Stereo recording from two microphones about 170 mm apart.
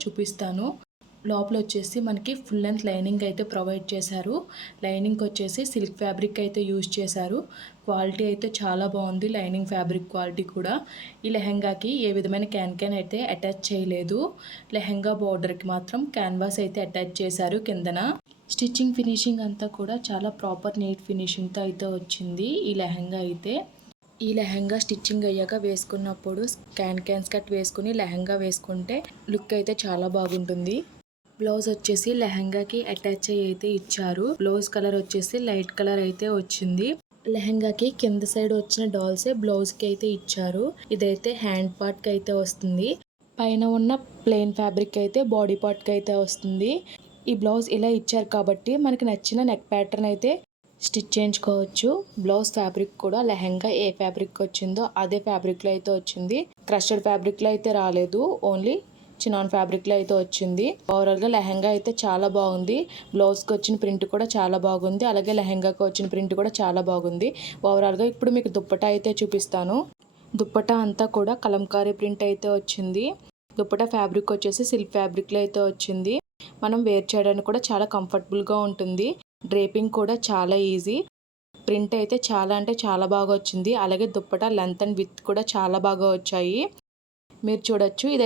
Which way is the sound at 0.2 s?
45° right (ahead or behind).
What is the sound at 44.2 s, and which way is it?
Speech, 40° right (ahead or behind).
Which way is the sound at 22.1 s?
30° right (ahead or behind).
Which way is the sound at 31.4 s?
55° right (ahead or behind).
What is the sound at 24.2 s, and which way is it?
A woman's voice, 70° right (ahead or behind).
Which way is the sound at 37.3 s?
40° right (ahead or behind).